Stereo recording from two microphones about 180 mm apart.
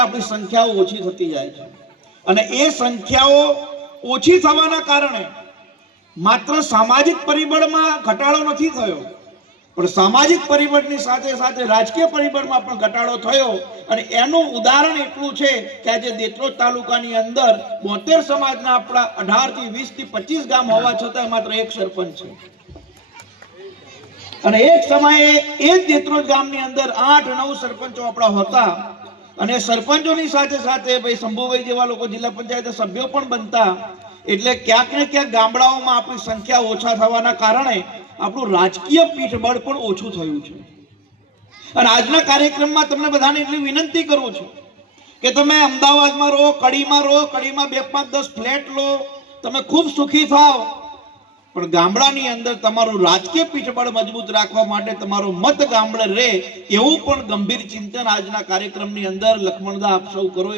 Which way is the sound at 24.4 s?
30° right (ahead or behind).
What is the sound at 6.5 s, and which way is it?
A man's voice, 35° right (ahead or behind).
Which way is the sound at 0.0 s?
35° right (ahead or behind).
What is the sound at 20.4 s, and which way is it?
Speech, 35° right (ahead or behind).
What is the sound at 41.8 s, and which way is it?
A man's voice, 35° right (ahead or behind).